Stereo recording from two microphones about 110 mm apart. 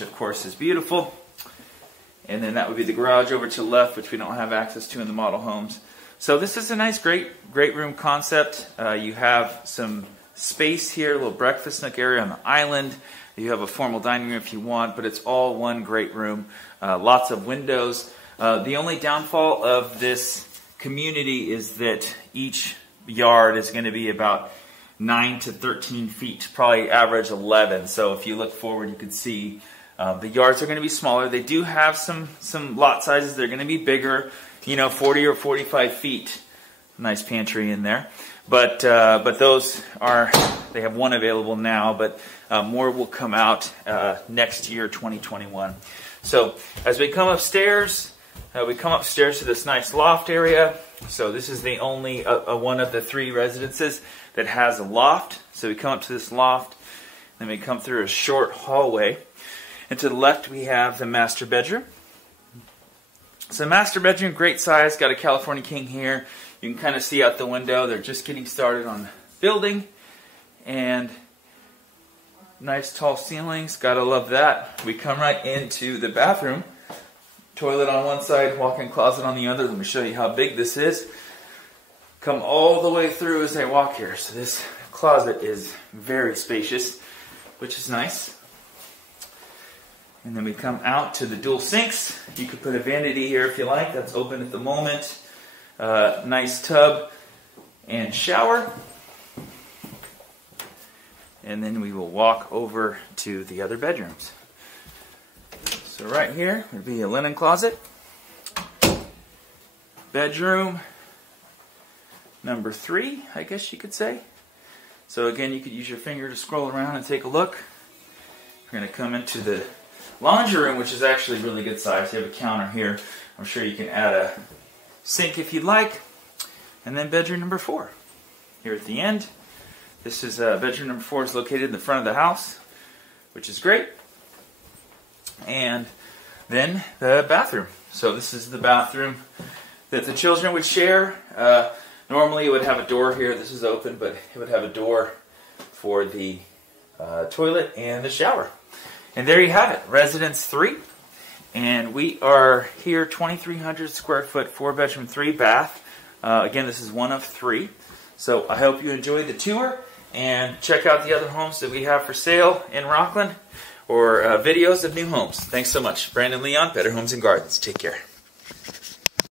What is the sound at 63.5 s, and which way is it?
Speech, 25° left (ahead or behind).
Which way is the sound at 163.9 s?
5° left (ahead or behind).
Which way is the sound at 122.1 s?
25° left (ahead or behind).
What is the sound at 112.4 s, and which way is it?
Speech, 25° left (ahead or behind).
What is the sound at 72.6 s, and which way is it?
Speech, 20° left (ahead or behind).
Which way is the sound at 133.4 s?
25° left (ahead or behind).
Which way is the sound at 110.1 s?
25° left (ahead or behind).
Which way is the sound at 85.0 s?
20° left (ahead or behind).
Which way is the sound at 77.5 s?
20° left (ahead or behind).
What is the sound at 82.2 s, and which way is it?
Speech, 25° left (ahead or behind).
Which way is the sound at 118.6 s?
20° left (ahead or behind).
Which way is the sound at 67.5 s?
10° left (ahead or behind).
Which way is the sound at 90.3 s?
20° left (ahead or behind).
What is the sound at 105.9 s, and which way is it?
Speech, 25° left (ahead or behind).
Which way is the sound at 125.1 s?
30° left (ahead or behind).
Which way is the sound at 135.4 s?
20° left (ahead or behind).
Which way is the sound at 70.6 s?
10° left (ahead or behind).